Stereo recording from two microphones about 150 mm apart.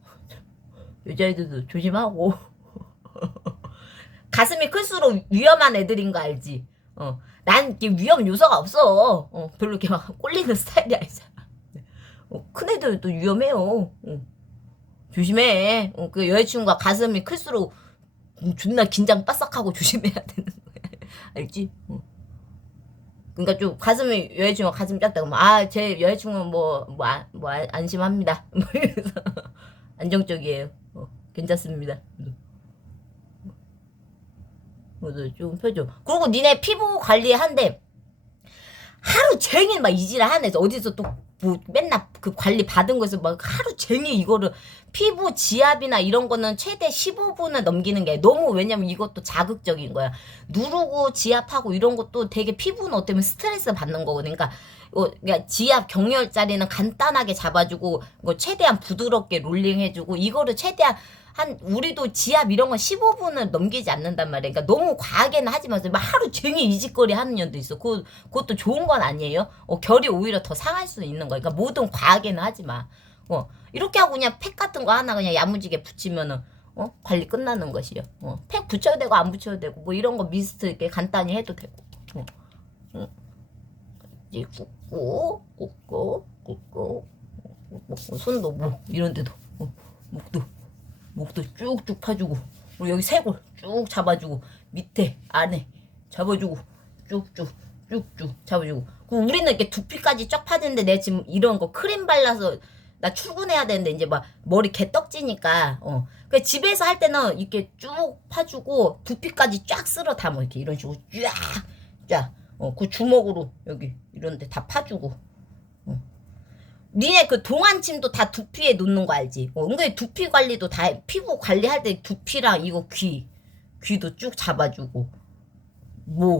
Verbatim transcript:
여자애들도 조심하고. 가슴이 클수록 위험한 애들인 거 알지? 어, 난 이렇게 위험 요소가 없어. 어, 별로 이렇게 막 꼴리는 스타일이 아니잖아. 어, 큰 애들도 위험해요. 어. 조심해. 어, 그 여자친구가 가슴이 클수록 존나 긴장 바싹하고 조심해야 되는 거야. 알지? 어. 그러니까 좀 가슴이 여자친구가 가슴 작다 그러면 아, 제 여자친구는 뭐 뭐 뭐, 뭐 안심합니다. 뭐 이래서 안정적이에요. 어, 괜찮습니다. 모두 좀 펴줘. 그리고 니네 피부 관리한데 하루 종일 막 이지랄 하네. 어디서 또 뭐 맨날 그 관리 받은 거에서 막 하루 종일 이거를 피부 지압이나 이런 거는 최대 십오 분을 넘기는 게 너무, 왜냐면 이것도 자극적인 거야. 누르고 지압하고 이런 것도 되게 피부는 어때면 스트레스 받는 거거든. 그러니까 어, 그러니까 지압 경렬자리는 간단하게 잡아주고 뭐 최대한 부드럽게 롤링해주고 이거를 최대한 한 우리도 지압 이런 건 십오 분을 넘기지 않는단 말이야. 그러니까 너무 과하게는 하지 마세요. 막 하루 종일 이직거리 하는 년도 있어. 그, 그것도 좋은 건 아니에요. 어, 결이 오히려 더 상할 수 있는 거야. 그러니까 뭐든 과하게는 하지 마. 어, 이렇게 하고 그냥 팩 같은 거 하나 그냥 야무지게 붙이면은 어, 관리 끝나는 것이요. 어, 팩 붙여도 되고 안 붙여도 되고 뭐 이런 거 미스트 이렇게 간단히 해도 되고. 어, 어. 이제 꾹꾹 꾹꾹 꾹꾹 꾹꾹 손도 뭐 이런 데도 어, 목도 목도 쭉쭉 파주고, 그리고 여기 쇄골 쭉 잡아주고, 밑에 안에 잡아주고, 쭉쭉 쭉쭉 잡아주고. 그리고 우리는 이렇게 두피까지 쫙 파지는데 내가 지금 이런 거 크림 발라서 나 출근해야 되는데 이제 막 머리 개떡지니까 어. 그 집에서 할 때는 이렇게 쭉 파주고 두피까지 쫙 쓸어 담아 이렇게 이런 식으로 쫙 쫙. 어, 그 주먹으로 여기 이런데 다 파주고. 어. 니네 그 동안침도 다 두피에 놓는 거 알지? 어, 은근히 두피 관리도 다 해. 피부 관리할 때 두피랑 이거 귀 귀도 쭉 잡아주고 뭐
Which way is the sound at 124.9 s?
15° right (ahead or behind).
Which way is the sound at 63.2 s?
Centre (ahead or behind).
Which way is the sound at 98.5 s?
15° right (ahead or behind).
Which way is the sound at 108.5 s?
10° right (ahead or behind).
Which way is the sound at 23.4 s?
Centre (ahead or behind).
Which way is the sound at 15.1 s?
5° right (ahead or behind).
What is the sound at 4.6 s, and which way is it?
Speech, 10° right (ahead or behind).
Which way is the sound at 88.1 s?
Centre (ahead or behind).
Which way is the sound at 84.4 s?
Centre (ahead or behind).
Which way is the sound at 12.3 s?
15° right (ahead or behind).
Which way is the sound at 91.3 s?
10° right (ahead or behind).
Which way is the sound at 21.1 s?
Centre (ahead or behind).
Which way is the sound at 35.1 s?
5° right (ahead or behind).